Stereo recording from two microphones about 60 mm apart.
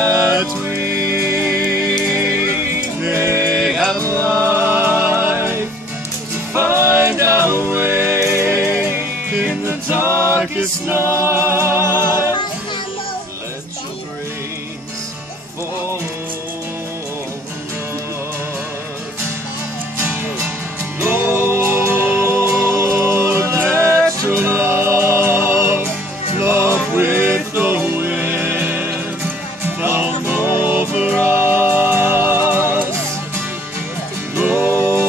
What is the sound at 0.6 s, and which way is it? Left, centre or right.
Music, right.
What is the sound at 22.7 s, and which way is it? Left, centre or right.
Music, right.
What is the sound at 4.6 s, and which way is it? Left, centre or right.
Music, right.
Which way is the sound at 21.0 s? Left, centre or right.
Right.